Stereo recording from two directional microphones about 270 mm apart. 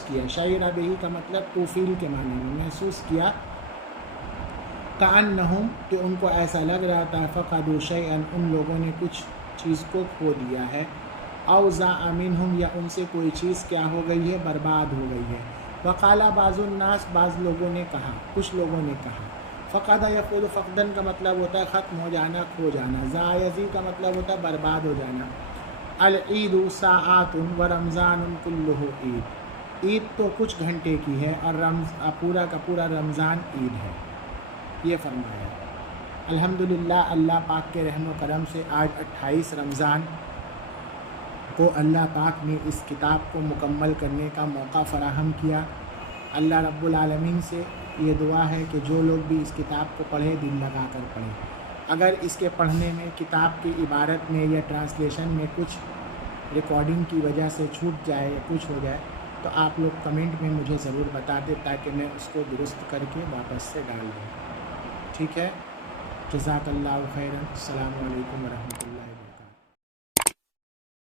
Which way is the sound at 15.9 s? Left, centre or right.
Right.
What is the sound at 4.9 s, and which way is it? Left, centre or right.
Speech, right.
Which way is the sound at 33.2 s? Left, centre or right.
Right.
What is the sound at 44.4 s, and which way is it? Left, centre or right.
Speech, right.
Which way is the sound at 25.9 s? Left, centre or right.
Right.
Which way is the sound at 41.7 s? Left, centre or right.
Right.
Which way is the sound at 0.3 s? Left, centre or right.
Right.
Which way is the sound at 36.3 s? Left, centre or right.
Right.